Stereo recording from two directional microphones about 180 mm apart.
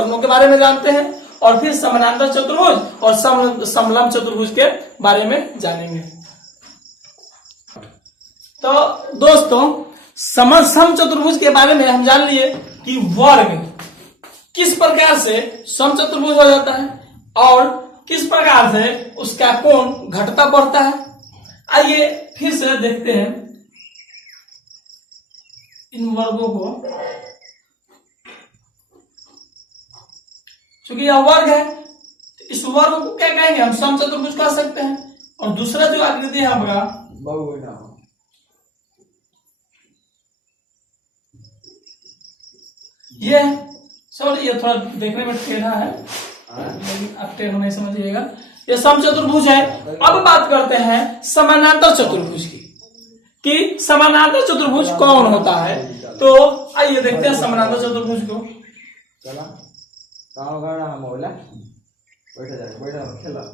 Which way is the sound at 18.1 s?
20° left (ahead or behind).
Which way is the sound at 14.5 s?
30° left (ahead or behind).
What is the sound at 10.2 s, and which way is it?
A woman's voice, 15° left (ahead or behind).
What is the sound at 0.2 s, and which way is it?
A woman's voice, 25° left (ahead or behind).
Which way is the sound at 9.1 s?
25° left (ahead or behind).